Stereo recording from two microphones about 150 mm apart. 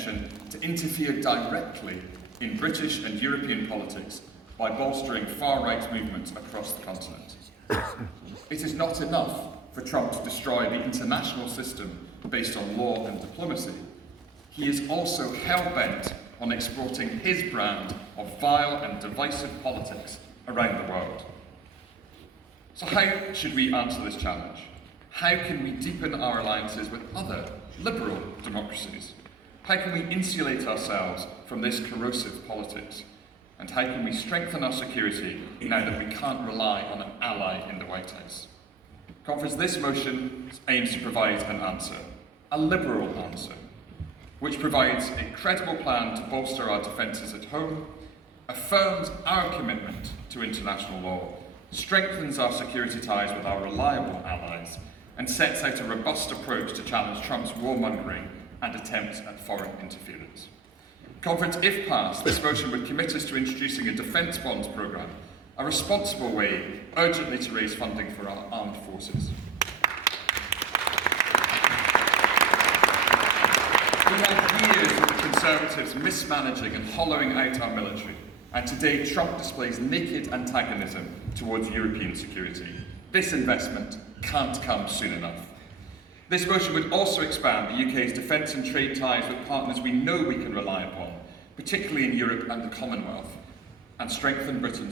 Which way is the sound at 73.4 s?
45° left (ahead or behind).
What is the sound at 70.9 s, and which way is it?
Applause, 40° right (ahead or behind).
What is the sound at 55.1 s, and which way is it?
A man's voice, 15° left (ahead or behind).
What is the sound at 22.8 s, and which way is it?
A man's voice, 25° left (ahead or behind).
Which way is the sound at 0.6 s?
25° left (ahead or behind).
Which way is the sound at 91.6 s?
25° left (ahead or behind).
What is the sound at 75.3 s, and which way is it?
A man's voice, 25° left (ahead or behind).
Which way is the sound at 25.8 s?
25° left (ahead or behind).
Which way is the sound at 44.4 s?
25° left (ahead or behind).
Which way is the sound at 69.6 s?
20° right (ahead or behind).